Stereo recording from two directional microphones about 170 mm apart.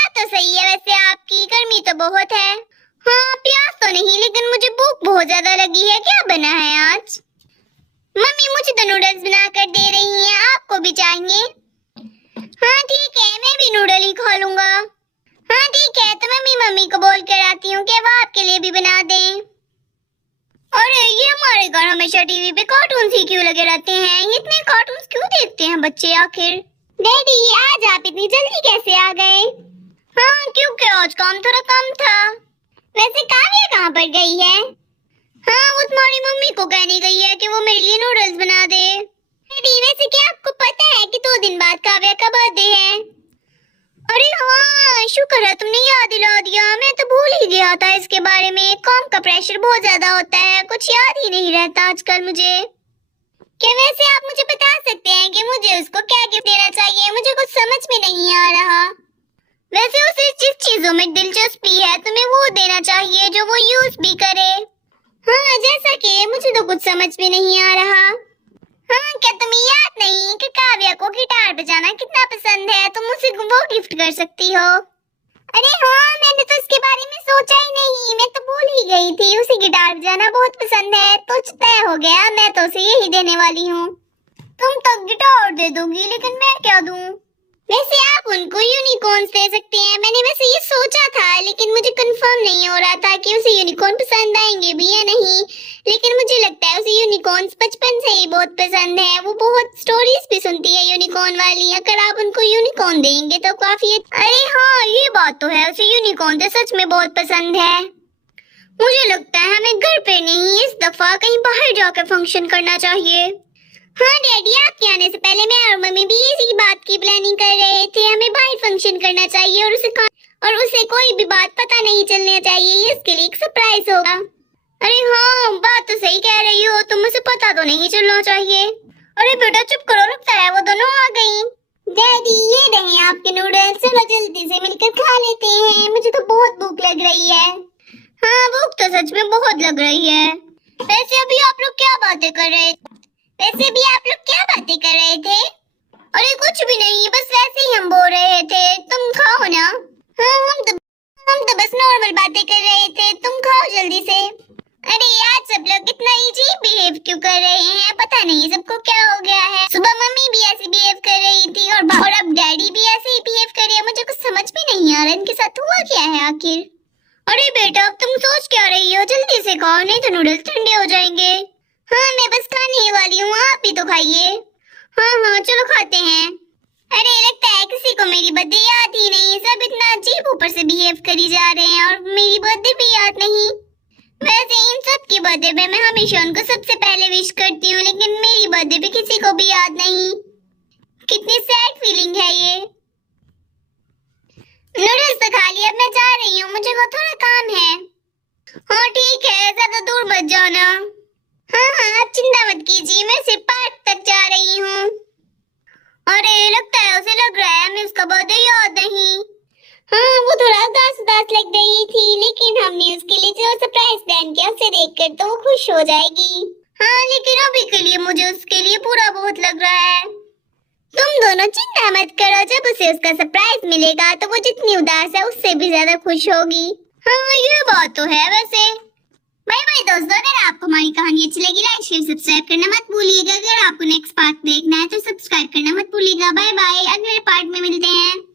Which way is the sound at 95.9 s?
5° left (ahead or behind).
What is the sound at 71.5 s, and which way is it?
A child's voice, 5° left (ahead or behind).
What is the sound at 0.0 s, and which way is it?
Child singing, 5° left (ahead or behind).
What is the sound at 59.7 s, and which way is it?
Child singing, 5° left (ahead or behind).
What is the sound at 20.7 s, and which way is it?
A child's voice, 5° left (ahead or behind).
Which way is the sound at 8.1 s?
5° left (ahead or behind).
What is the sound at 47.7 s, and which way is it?
Child singing, 5° left (ahead or behind).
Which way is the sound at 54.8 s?
35° right (ahead or behind).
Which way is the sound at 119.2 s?
5° left (ahead or behind).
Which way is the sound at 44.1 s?
5° left (ahead or behind).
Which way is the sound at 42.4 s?
5° left (ahead or behind).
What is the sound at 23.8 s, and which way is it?
A child's voice, 5° left (ahead or behind).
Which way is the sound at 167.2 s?
5° left (ahead or behind).